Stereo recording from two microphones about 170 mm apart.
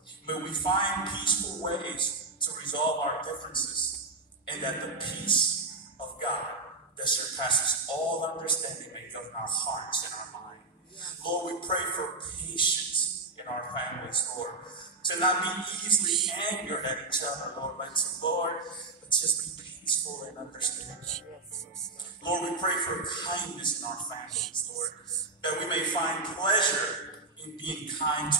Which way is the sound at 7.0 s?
25° left (ahead or behind).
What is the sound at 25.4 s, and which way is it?
A man's voice, 25° left (ahead or behind).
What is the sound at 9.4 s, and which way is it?
Speech, 30° left (ahead or behind).